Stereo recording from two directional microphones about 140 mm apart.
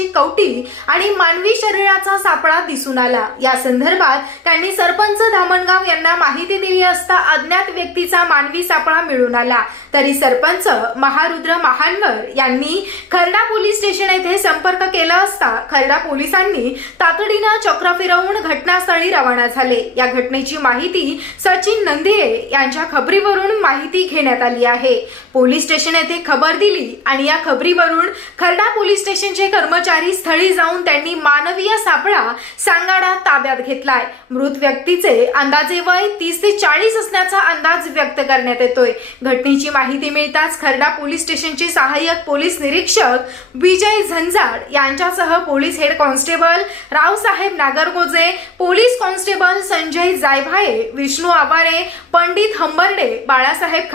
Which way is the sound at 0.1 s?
15° right (ahead or behind).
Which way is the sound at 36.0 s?
10° right (ahead or behind).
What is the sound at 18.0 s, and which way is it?
A woman's voice, 15° right (ahead or behind).